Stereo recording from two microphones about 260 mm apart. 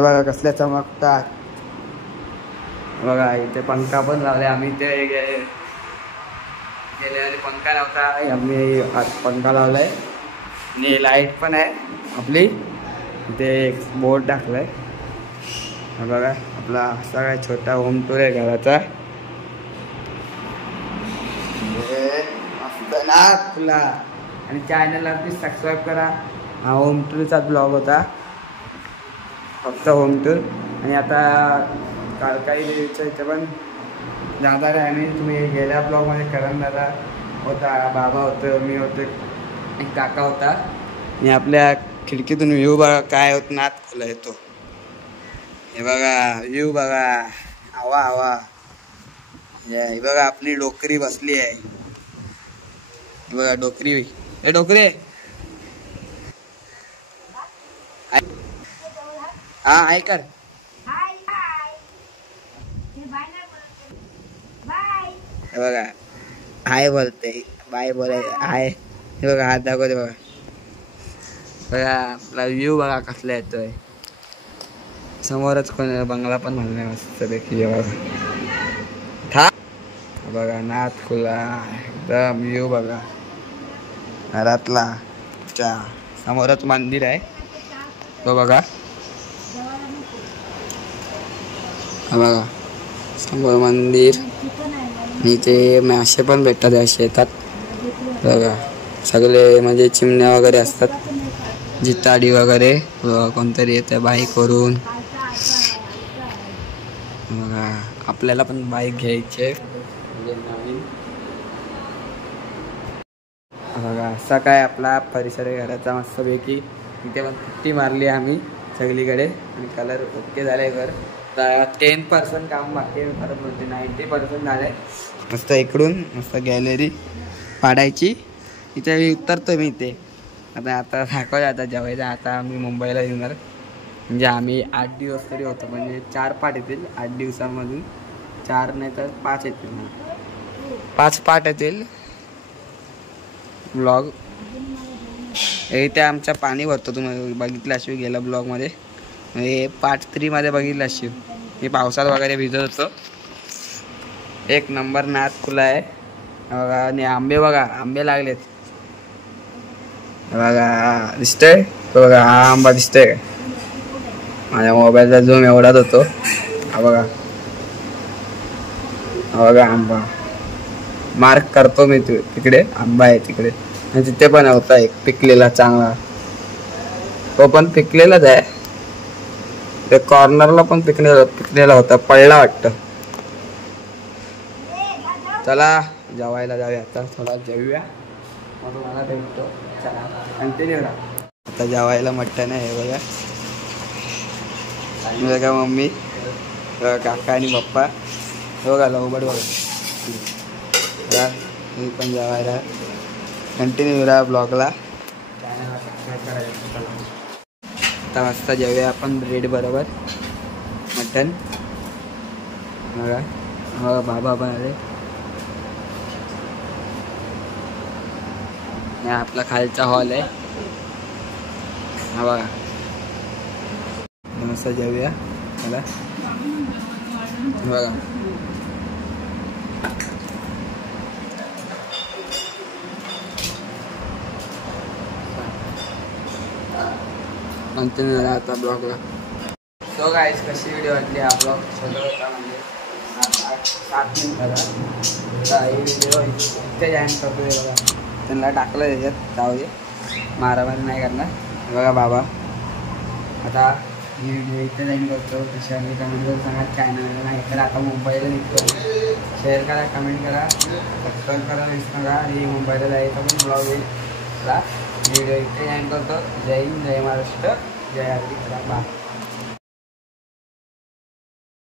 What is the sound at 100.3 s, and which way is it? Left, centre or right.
Speech, left.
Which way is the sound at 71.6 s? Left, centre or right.
Centre.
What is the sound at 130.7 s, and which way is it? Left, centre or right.
Speech, centre.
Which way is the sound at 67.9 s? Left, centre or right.
Centre.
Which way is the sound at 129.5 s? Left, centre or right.
Centre.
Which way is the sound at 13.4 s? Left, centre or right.
Centre.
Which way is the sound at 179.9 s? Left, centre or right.
Centre.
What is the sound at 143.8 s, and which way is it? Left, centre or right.
Speech, left.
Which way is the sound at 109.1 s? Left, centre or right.
Centre.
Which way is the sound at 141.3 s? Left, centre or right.
Left.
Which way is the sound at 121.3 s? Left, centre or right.
Right.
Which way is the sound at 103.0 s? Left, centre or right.
Left.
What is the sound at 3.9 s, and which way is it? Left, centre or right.
Speech, centre.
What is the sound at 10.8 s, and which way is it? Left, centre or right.
Speech, right.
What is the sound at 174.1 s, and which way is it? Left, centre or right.
Speech, centre.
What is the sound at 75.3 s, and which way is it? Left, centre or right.
Speech, centre.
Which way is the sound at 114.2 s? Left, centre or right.
Centre.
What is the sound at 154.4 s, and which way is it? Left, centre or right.
Speech, centre.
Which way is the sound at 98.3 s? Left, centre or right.
Left.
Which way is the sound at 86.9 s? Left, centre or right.
Centre.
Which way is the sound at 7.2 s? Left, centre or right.
Centre.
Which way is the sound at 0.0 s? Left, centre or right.
Centre.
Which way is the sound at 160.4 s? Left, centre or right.
Centre.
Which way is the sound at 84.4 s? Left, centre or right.
Centre.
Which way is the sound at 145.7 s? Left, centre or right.
Centre.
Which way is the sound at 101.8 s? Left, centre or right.
Centre.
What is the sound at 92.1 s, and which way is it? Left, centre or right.
Speech, left.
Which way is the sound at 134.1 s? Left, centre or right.
Centre.